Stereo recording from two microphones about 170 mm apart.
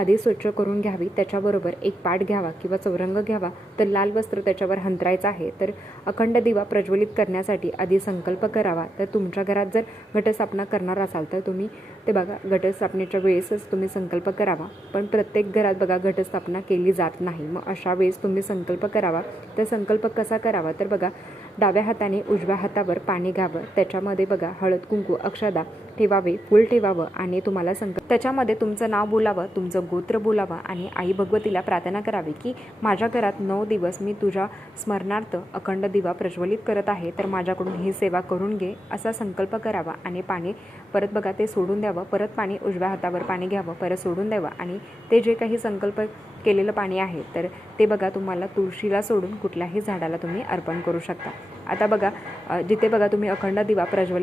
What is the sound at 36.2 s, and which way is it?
A woman's voice, 5° left (ahead or behind).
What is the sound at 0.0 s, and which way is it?
A woman's voice, 15° left (ahead or behind).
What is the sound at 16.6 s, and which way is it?
A woman's voice, 5° left (ahead or behind).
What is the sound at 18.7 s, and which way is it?
A woman's voice, 15° left (ahead or behind).